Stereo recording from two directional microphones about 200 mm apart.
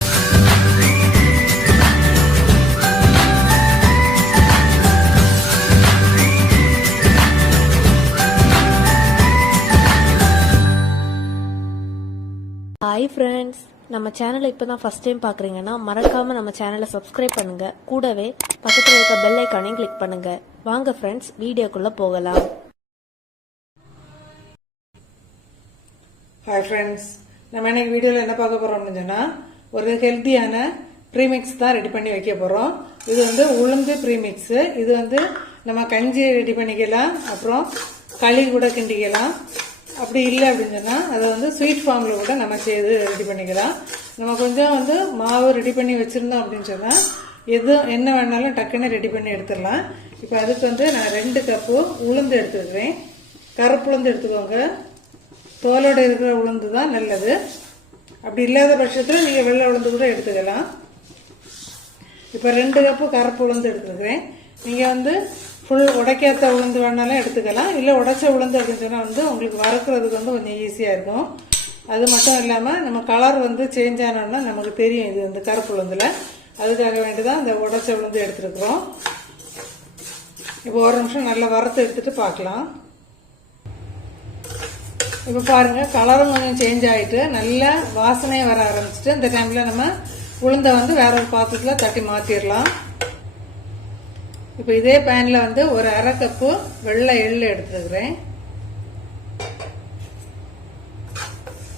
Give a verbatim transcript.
Hi friends, நம்ம சேனலை இப்போ தான் ஃபஸ்ட் டைம் பார்க்குறீங்கன்னா மறக்காமல் நம்ம சேனலை சப்ஸ்கிரைப் பண்ணுங்கள். கூடவே பக்கத்தில் இருக்க பெல் ஐக்கானையும் கிளிக் பண்ணுங்கள். வாங்க ஃப்ரெண்ட்ஸ், வீடியோக்குள்ளே போகலாம். ஹாய் ஃப்ரெண்ட்ஸ், நம்ம இன்னைக்கு வீடியோவில் என்ன பார்க்க போகிறோம்னு சொன்னால் ஒரு ஹெல்த்தியான ப்ரீமிக்ஸ் தான் ரெடி பண்ணி வைக்க போகிறோம். இது வந்து உளுந்து ப்ரீமிக்ஸு. இது வந்து நம்ம கஞ்சி ரெடி பண்ணிக்கலாம், அப்புறம் களி கூட கிண்டிக்கலாம். அப்படி இல்லை அப்படின்னு சொன்னால் அதை வந்து ஸ்வீட் ஃபார்மில் கூட நம்ம செய்து ரெடி பண்ணிக்கலாம். நம்ம கொஞ்சம் வந்து மாவு ரெடி பண்ணி வச்சுருந்தோம் அப்படின்னு சொன்னால் எது என்ன வேணாலும் டக்குன்னு ரெடி பண்ணி எடுத்துடலாம். இப்போ அதுக்கு வந்து நான் ரெண்டு கப்பு உளுந்து எடுத்துக்கிறேன். கருப்பு உளுந்து எடுத்துக்கோங்க. தோலோடு இருக்கிற உளுந்து தான் நல்லது. அப்படி இல்லாத பட்சத்தில் நீங்கள் வெள்ளை உளுந்து கூட எடுத்துக்கலாம். இப்போ ரெண்டு கப்பு கருப்பு உளுந்து எடுத்துக்கிறேன். நீங்கள் வந்து ஃபுல் உடைக்காத்த உளுந்து வேணாலும் எடுத்துக்கலாம். இல்லை உடைச்ச உளுந்து அப்படின்னு சொன்னால் வந்து உங்களுக்கு வறுக்கிறதுக்கு வந்து கொஞ்சம் ஈஸியாக இருக்கும். அது மட்டும் இல்லாமல் நம்ம கலர் வந்து சேஞ்ச் ஆனோன்னா நமக்கு தெரியும் இது வந்து கருப்பு உளுந்தில். அதுக்காக வேண்டி தான் இந்த உடைச்ச உளுந்து எடுத்துருக்குறோம். இப்போ ஒரு நிமிஷம் நல்லா வறுத்து எடுத்துகிட்டு பார்க்கலாம். இப்போ பாருங்கள், கலரும் கொஞ்சம் சேஞ்ச் ஆகிட்டு நல்லா வாசனையே வர ஆரம்பிச்சிட்டு இந்த டைமில் நம்ம உளுந்தை வந்து வேற ஒரு பாத்திரத்தில் தட்டி மாற்றிடலாம். இப்போ இதே பேனில் வந்து ஒரு அரை கப்பு வெள்ளை எள்ளு எடுத்துருக்கிறேன்.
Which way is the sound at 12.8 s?
30° left (ahead or behind).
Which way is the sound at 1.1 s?
Centre (ahead or behind).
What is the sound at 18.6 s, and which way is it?
Speech, centre (ahead or behind).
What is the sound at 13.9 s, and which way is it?
A woman's voice, 30° left (ahead or behind).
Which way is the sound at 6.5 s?
Centre (ahead or behind).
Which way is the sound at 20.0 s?
30° left (ahead or behind).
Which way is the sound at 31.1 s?
Centre (ahead or behind).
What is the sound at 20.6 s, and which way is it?
A woman's voice, 30° left (ahead or behind).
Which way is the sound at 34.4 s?
35° left (ahead or behind).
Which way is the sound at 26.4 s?
35° left (ahead or behind).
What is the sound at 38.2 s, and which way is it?
A woman's voice, 35° left (ahead or behind).